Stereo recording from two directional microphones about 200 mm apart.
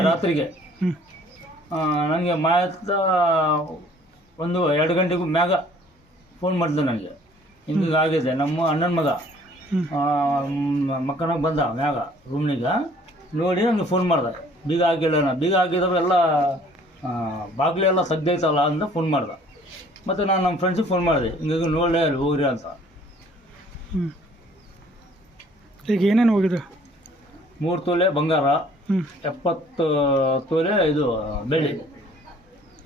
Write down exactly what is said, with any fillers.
ರಾತ್ರಿಗೆ ನನಗೆ ಮಾಯತ್ತ ಒಂದು ಎರಡು ಗಂಟೆಗೂ ಮ್ಯಾಗ ಫೋನ್ ಮಾಡಿದೆ ನನಗೆ, ಹಿಂಗೆ ಆಗಿದೆ. ನಮ್ಮ ಅಣ್ಣನ ಮಗ ಮಕ್ಕನಾಗ ಬಂದ ಮ್ಯಾಗ ರೂಮ್ನಿಗೆ ನೋಡಿ ನನಗೆ ಫೋನ್ ಮಾಡ್ದೆ, ಬೀಗ ಆಗಿಲ್ಲ ಬೀಗ ಆಗಿದವೆಲ್ಲ ಬಾಗಿಲೆಲ್ಲ ತೆಗ್ದೈತಲ್ಲ ಅಂತ ಫೋನ್ ಮಾಡ್ದೆ. ಮತ್ತು ನಾನು ನಮ್ಮ ಫ್ರೆಂಡ್ಸಿಗೆ ಫೋನ್ ಮಾಡಿದೆ, ಹಿಂಗಾಗಿ ನೋಡಲೇ ಅಲ್ಲಿ ಹೋಗ್ರಿ ಅಂತ. ಈಗ ಏನೇನು ಹೋಗಿದೆ? ಮೂರು ತೊಲೆ ಬಂಗಾರ, ಎಪ್ಪತ್ತು ತೊಲೆ ಇದು ಬೆಳ್ಳಿ.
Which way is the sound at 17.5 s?
35° left (ahead or behind).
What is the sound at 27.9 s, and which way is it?
Speech, 25° left (ahead or behind).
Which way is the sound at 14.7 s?
30° left (ahead or behind).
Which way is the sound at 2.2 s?
25° left (ahead or behind).